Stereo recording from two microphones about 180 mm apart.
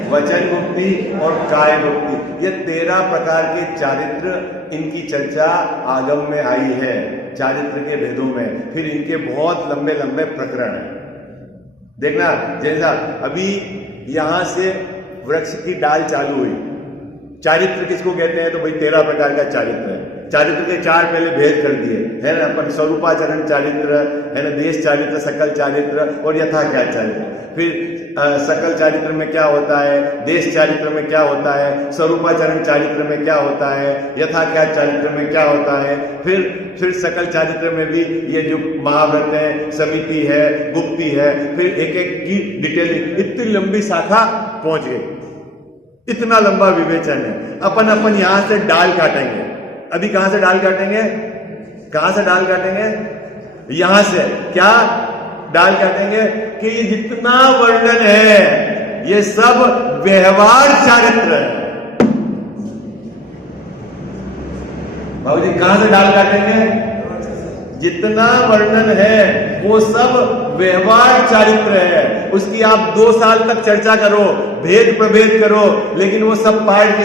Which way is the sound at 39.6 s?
20° left (ahead or behind).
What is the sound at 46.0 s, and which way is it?
A man's voice, 15° left (ahead or behind).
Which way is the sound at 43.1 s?
20° left (ahead or behind).